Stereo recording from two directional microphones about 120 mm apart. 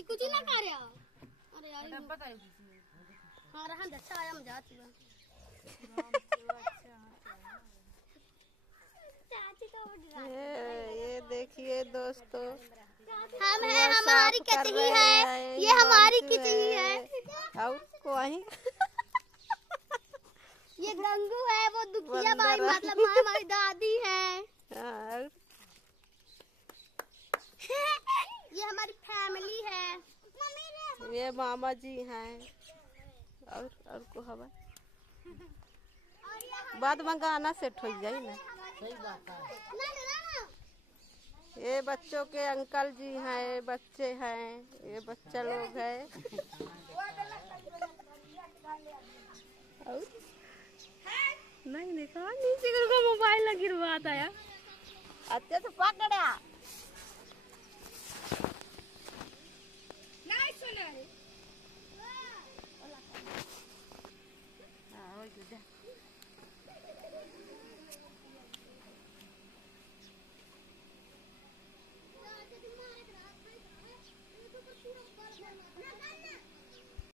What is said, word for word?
कुछ ना कर रहा। अरे यार डब्बा का हां रहा अच्छा आया मजा आती है। चाची तो ये ये देखिए दोस्तों हम है हमारी किचनी है ये हमारी किचनी है और कोई ये गंगू है वो दुखिया भाई मतलब हमारी दादी है ये हमारी फैमिली है ये मामा जी हैं और और को हवा बाद मंगाना सेट हो जाए ना सही बात है। ये बच्चों के अंकल जी हैं बच्चे हैं ये बच्चा लोग है और नहीं नहीं कहा नीचे का मोबाइल ना गिरवा था यार अच्छे से पकड़ा नहीं सुना रे हां हो गया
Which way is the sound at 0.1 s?
45° right (ahead or behind).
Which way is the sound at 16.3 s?
20° right (ahead or behind).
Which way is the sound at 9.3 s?
60° left (ahead or behind).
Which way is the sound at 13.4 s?
10° right (ahead or behind).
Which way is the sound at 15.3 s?
10° right (ahead or behind).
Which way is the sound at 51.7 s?
15° right (ahead or behind).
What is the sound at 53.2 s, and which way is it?
Speech, 15° right (ahead or behind).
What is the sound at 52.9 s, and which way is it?
Speech, 30° right (ahead or behind).